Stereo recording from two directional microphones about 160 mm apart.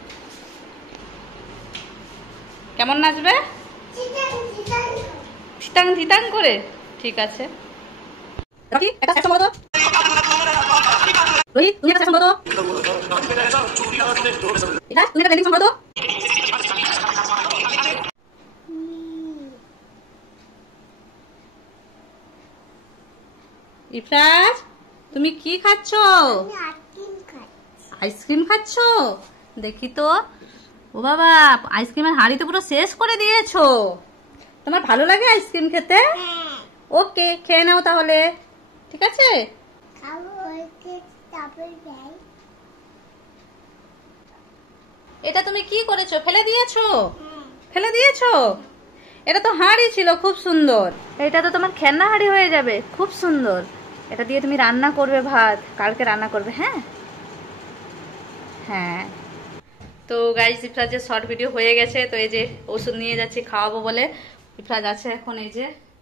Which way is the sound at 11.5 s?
20° left (ahead or behind).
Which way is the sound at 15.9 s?
40° right (ahead or behind).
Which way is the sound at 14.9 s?
20° left (ahead or behind).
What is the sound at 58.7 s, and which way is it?
Speech, 10° right (ahead or behind).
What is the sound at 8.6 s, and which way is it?
Speech, 15° left (ahead or behind).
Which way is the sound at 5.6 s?
5° left (ahead or behind).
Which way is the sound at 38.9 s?
30° left (ahead or behind).